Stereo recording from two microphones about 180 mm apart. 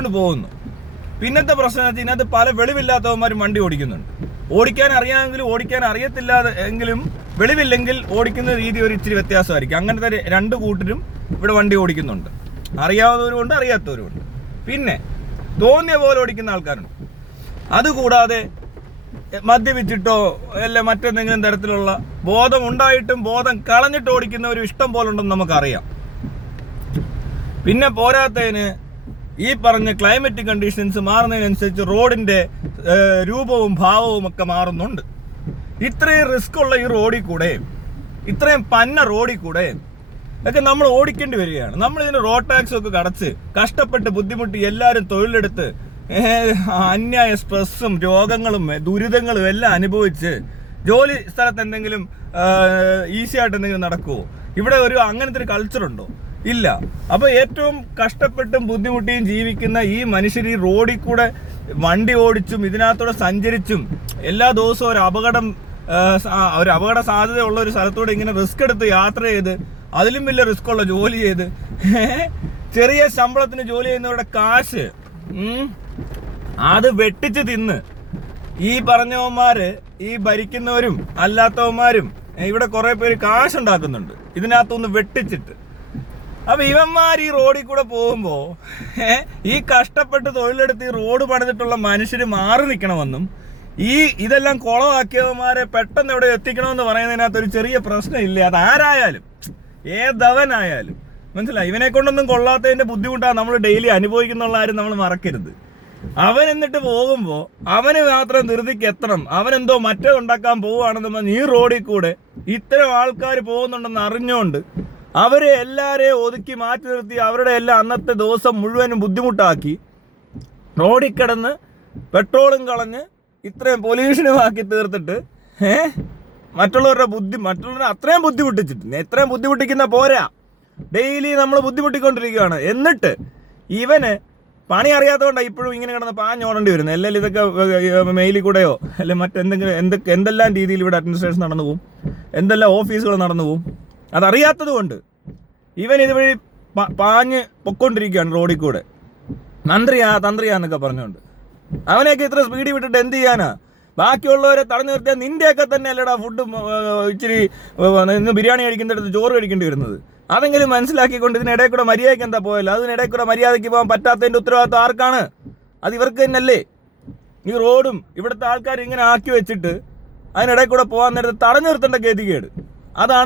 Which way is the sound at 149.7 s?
15° left (ahead or behind).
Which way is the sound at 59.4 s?
10° right (ahead or behind).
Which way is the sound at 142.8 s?
20° left (ahead or behind).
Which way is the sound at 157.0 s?
25° left (ahead or behind).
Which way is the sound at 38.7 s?
15° right (ahead or behind).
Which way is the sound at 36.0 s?
15° right (ahead or behind).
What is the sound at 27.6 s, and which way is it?
Speech, 10° right (ahead or behind).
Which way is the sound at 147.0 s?
25° left (ahead or behind).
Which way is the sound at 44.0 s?
15° right (ahead or behind).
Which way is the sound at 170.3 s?
15° left (ahead or behind).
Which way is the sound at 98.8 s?
15° right (ahead or behind).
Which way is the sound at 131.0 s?
15° left (ahead or behind).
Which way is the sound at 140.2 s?
20° left (ahead or behind).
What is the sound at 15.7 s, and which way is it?
A man's voice, 10° right (ahead or behind).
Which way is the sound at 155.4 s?
15° left (ahead or behind).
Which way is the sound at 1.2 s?
15° right (ahead or behind).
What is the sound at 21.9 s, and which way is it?
Speech, 10° right (ahead or behind).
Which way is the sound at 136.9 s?
20° left (ahead or behind).